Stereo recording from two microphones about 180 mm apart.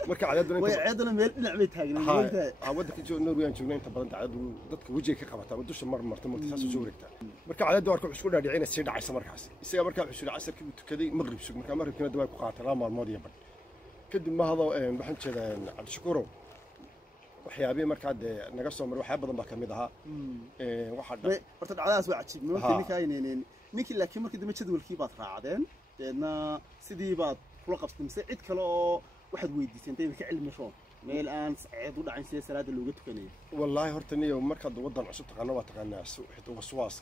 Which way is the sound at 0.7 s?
15° right (ahead or behind).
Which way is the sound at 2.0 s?
5° left (ahead or behind).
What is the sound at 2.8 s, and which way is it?
Speech, 5° left (ahead or behind).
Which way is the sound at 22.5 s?
5° left (ahead or behind).